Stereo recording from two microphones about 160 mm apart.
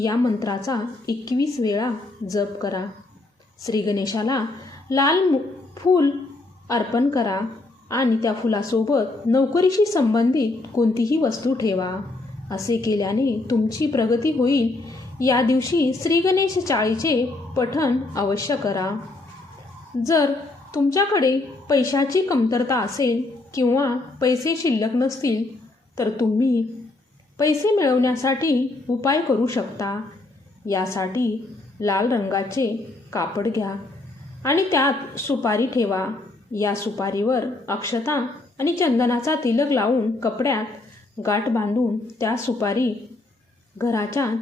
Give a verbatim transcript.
या मंत्राचा एकवीस वेळा जप करा. श्री गणेशाला लाल फूल अर्पण करा आणि त्या फुलासोबत नोकरीशी संबंधित कोणतीही वस्तू ठेवा. असे केल्याने तुमची प्रगती होईल. या दिवशी श्री गणेश चाळीचे पठण अवश्य करा. जर तुमच्याकडे पैशाची कमतरता असेल किंवा पैसे शिल्लक नसतील तर तुम्ही पैसे मिळवण्यासाठी उपाय करू शकता. यासाठी लाल रंगाचे कापड घ्या आणि त्यात सुपारी ठेवा. या सुपारीवर अक्षता आणि चंदनाचा तिलक लावून कपड्यात गाठ बांधून त्या सुपारी घराच्या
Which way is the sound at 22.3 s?
20° left (ahead or behind).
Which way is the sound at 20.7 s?
20° left (ahead or behind).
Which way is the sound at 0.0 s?
25° left (ahead or behind).